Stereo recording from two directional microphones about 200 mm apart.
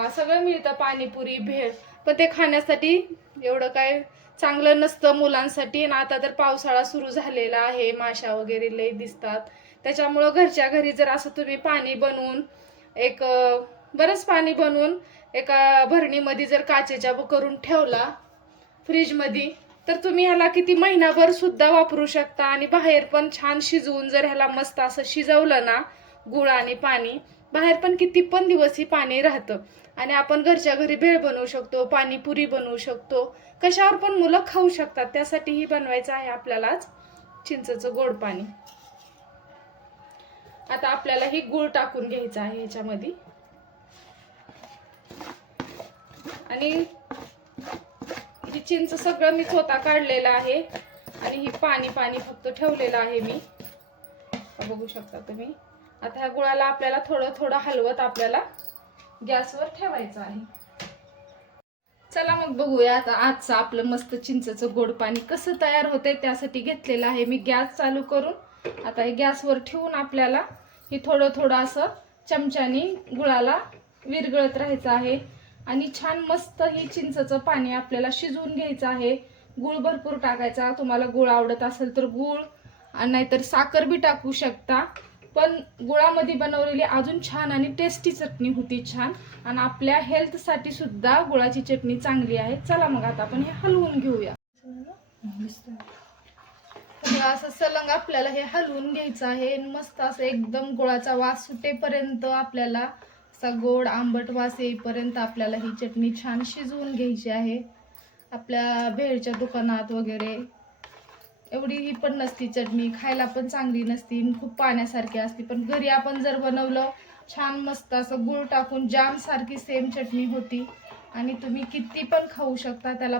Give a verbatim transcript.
सगळं मिळतं, पाणीपुरी, भेळ, पण ते खाण्यासाठी एवढं काय चांगलं नसतं मुलांसाठी. आणि आता तर पावसाळा सुरू झालेला आहे, माशा वगैरे लई दिसतात. त्याच्यामुळं घरच्या घरी जर असं तुम्ही पाणी बनवून एक बरंच पाणी बनवून एका भरणीमध्ये जर काचेच्या करून ठेवला फ्रीजमध्ये, तर तुम्ही ह्याला किती महिनाभर सुद्धा वापरू शकता. आणि बाहेर पण छान शिजवून जर ह्याला मस्त असं शिजवलं ना गुळ आणि पाणी, बाहेर पण किती पण दिवस ही पाणी राहतं. आणि आपण घरच्या घरी भेळ बनवू शकतो, पाणीपुरी बनवू शकतो, कशावर पण मुलं खाऊ शकतात. त्यासाठीही बनवायचं आहे आपल्यालाच चिंचेचं गोड पाणी. आता आपल्याला ही गुळ टाकून घ्यायचा आहे ह्याच्यामध्ये. आणि ही चिंच सगळं मी स्वतः काढलेलं आहे. आणि ही पाणी पाणी फक्त ठेवलेलं आहे मी, बघू शकता तुम्ही. आता ह्या गुळाला आपल्याला थोडं थोडं हलवत आपल्याला गॅसवर ठेवायचं आहे. चला मग बघूया आता आजचं आपलं मस्त चिंचेचं गोड पाणी कसं तयार होतंय. त्यासाठी घेतलेलं आहे मी गॅस चालू करून. आता हे गॅसवर ठेवून आपल्याला हे थोडं थोडं असं चमच्याने गुळाला विरघळत राहायचं आहे. आणि छान मस्त ही चिंचेचं पाणी आपल्याला शिजवून घ्यायचं आहे. गुळ भरपूर टाकायचा, तुम्हाला गुळ आवडत असेल तर गुळ, आणि नाहीतर साखर बी टाकू शकता. पण गुळामध्ये बनवलेली अजून छान आणि टेस्टी चटणी होती छान. आणि आपल्या हेल्थसाठी सुद्धा गुळाची चटणी चांगली आहे. चला मग आता आपण हे हलवून घेऊया. असं सलंग आपल्याला हे हलवून घ्यायचं आहे. मस्त असं एकदम गुळाचा वास सुटेपर्यंत आपल्याला असा गोड आंबट वास येईपर्यंत आपल्याला ही चटणी छान शिजवून घ्यायची आहे. आपल्या भेळच्या दुकानात वगैरे एवढी ही पण नसती चटणी, खायला पण चांगली नसती, खूप पाण्यासारखी असते. पण घरी आपण जर बनवलं छान मस्त असं गुळ टाकून जाम सारखी सेम चटणी होती. आणि तुम्ही किती पण खाऊ शकता, त्याला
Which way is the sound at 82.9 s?
55° right (ahead or behind).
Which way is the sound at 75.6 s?
55° right (ahead or behind).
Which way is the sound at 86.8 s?
55° right (ahead or behind).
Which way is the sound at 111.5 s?
45° left (ahead or behind).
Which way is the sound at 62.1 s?
60° right (ahead or behind).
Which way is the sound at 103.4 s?
45° left (ahead or behind).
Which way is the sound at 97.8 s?
40° left (ahead or behind).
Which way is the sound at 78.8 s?
50° right (ahead or behind).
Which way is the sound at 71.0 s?
55° right (ahead or behind).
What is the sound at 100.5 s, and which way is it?
A woman's voice, 45° left (ahead or behind).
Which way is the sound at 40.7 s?
55° right (ahead or behind).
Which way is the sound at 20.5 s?
50° right (ahead or behind).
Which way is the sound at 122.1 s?
45° left (ahead or behind).